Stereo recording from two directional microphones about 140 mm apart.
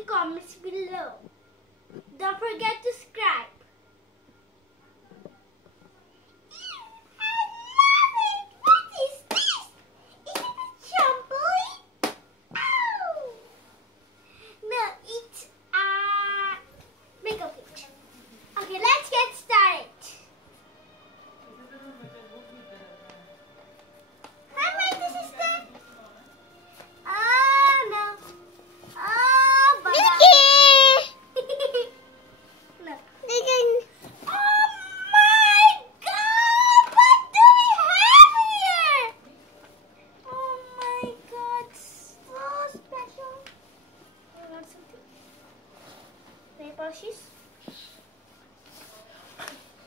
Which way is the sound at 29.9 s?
40° left (ahead or behind).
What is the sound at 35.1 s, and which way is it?
Music, 5° right (ahead or behind).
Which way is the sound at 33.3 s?
50° left (ahead or behind).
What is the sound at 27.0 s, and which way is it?
Cat, 15° right (ahead or behind).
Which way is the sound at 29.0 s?
20° right (ahead or behind).